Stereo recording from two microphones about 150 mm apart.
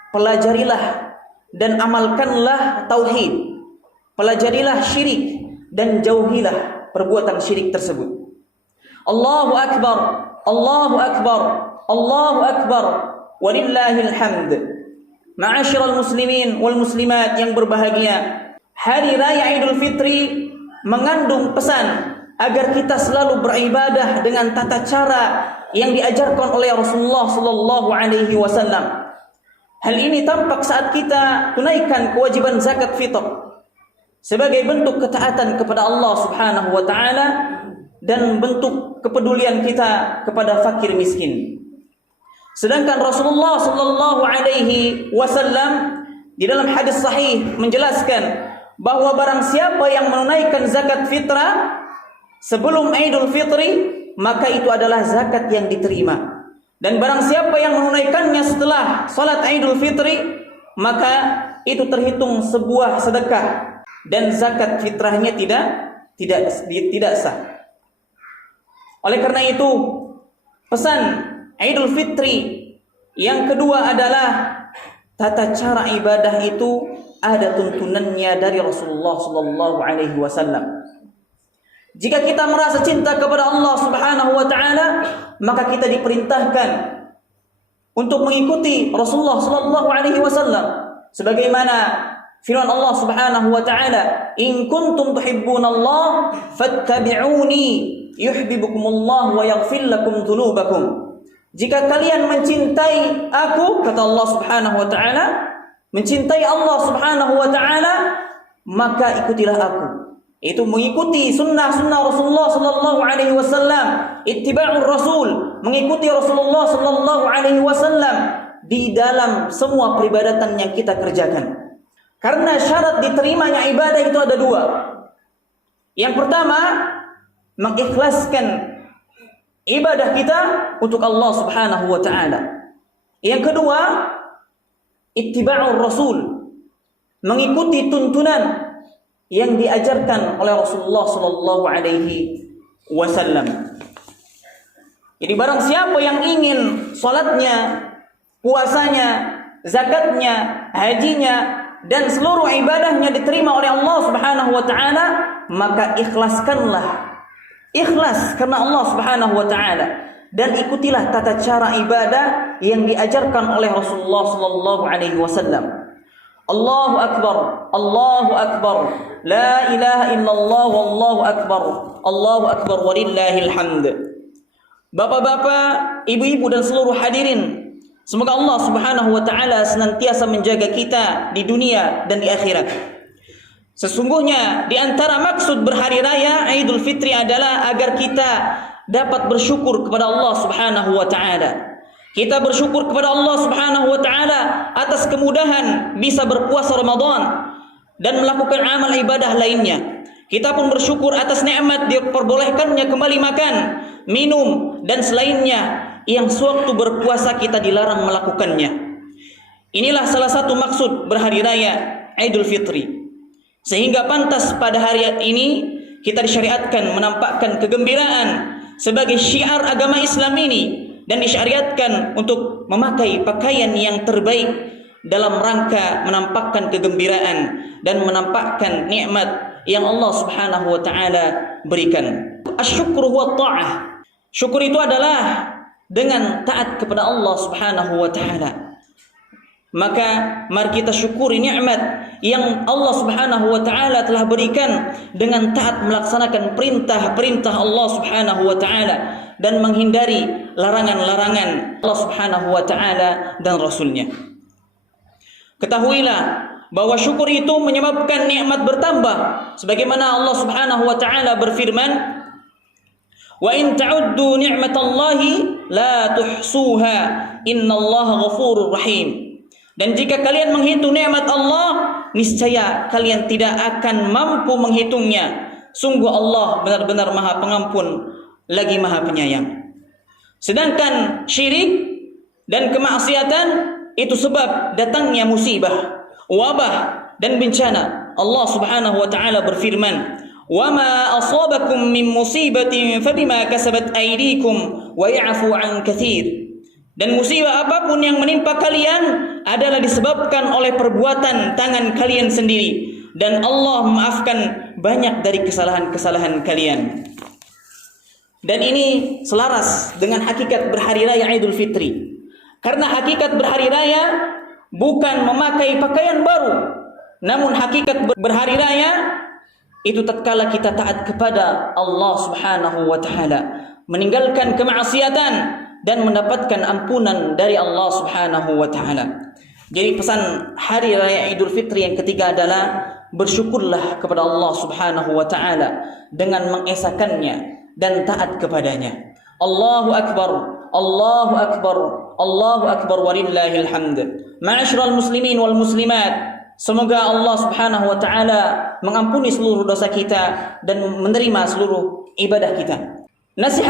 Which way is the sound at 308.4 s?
50° left (ahead or behind).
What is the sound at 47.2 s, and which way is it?
A man's voice, 25° left (ahead or behind).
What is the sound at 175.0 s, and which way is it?
A man's voice, 35° left (ahead or behind).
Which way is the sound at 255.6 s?
35° left (ahead or behind).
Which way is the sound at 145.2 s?
25° left (ahead or behind).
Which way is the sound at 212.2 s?
40° left (ahead or behind).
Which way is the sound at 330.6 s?
40° left (ahead or behind).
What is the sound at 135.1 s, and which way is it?
A man's voice, 25° left (ahead or behind).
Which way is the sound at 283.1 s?
35° left (ahead or behind).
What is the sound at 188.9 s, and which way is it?
A woman's voice, 30° left (ahead or behind).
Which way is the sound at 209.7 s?
40° left (ahead or behind).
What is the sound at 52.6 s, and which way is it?
A man's voice, 25° left (ahead or behind).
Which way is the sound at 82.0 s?
20° left (ahead or behind).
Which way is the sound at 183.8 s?
35° left (ahead or behind).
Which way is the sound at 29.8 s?
20° left (ahead or behind).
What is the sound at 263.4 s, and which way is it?
A man's voice, 35° left (ahead or behind).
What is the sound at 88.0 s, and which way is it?
A man's voice, 20° left (ahead or behind).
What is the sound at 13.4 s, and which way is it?
A man's voice, 20° left (ahead or behind).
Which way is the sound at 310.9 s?
40° left (ahead or behind).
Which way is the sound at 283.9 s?
40° left (ahead or behind).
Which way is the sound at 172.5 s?
35° left (ahead or behind).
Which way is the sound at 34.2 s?
20° left (ahead or behind).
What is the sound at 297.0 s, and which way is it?
A man's voice, 40° left (ahead or behind).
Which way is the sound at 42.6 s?
25° left (ahead or behind).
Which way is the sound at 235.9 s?
35° left (ahead or behind).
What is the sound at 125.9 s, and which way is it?
A man's voice, 30° left (ahead or behind).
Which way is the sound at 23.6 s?
25° left (ahead or behind).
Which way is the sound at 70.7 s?
20° left (ahead or behind).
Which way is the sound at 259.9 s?
35° left (ahead or behind).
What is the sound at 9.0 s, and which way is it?
A man's voice, 25° left (ahead or behind).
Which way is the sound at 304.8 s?
40° left (ahead or behind).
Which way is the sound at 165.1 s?
15° left (ahead or behind).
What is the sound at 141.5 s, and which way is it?
A woman's voice, 25° left (ahead or behind).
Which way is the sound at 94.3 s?
20° left (ahead or behind).